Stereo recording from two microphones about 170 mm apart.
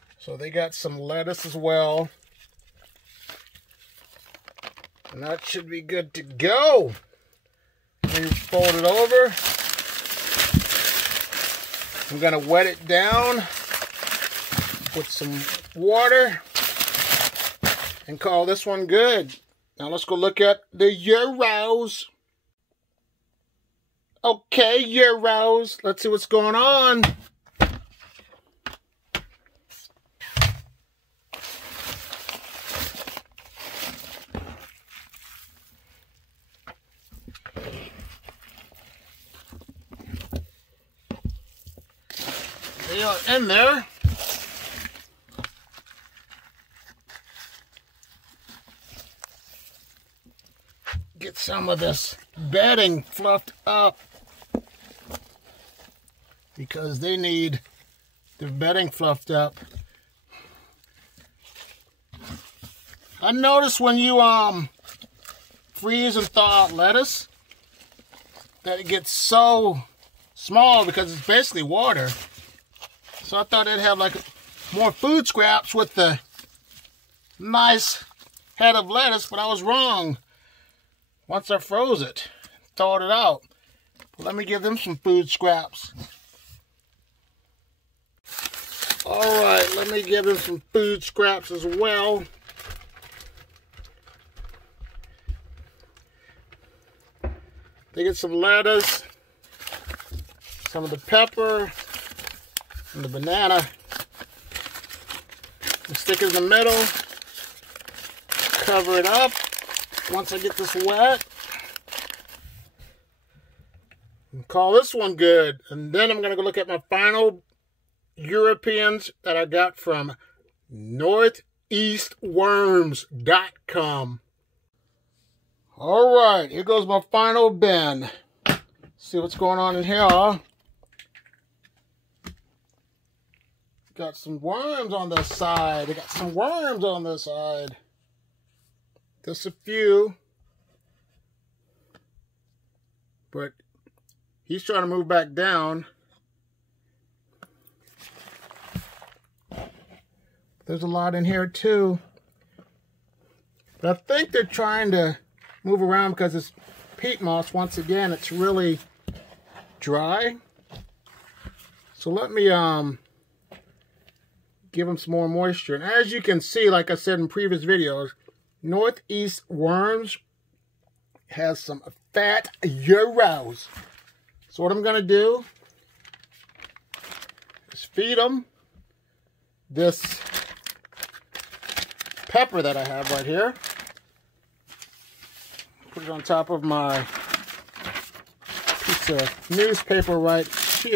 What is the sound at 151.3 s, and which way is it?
Speech, centre (ahead or behind).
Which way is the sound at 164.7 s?
10° left (ahead or behind).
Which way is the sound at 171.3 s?
5° left (ahead or behind).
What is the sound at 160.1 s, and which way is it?
Speech, 10° left (ahead or behind).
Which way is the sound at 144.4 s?
Centre (ahead or behind).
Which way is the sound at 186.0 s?
5° right (ahead or behind).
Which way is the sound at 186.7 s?
15° left (ahead or behind).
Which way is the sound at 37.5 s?
45° left (ahead or behind).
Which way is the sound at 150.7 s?
25° left (ahead or behind).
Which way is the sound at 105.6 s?
10° left (ahead or behind).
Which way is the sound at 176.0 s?
70° left (ahead or behind).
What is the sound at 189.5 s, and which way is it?
Speech, 15° left (ahead or behind).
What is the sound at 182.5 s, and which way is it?
Speech, centre (ahead or behind).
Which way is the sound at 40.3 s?
25° left (ahead or behind).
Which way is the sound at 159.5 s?
5° right (ahead or behind).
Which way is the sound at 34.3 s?
40° left (ahead or behind).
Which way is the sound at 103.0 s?
10° left (ahead or behind).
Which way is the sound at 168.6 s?
10° left (ahead or behind).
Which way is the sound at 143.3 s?
5° left (ahead or behind).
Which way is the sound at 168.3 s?
15° left (ahead or behind).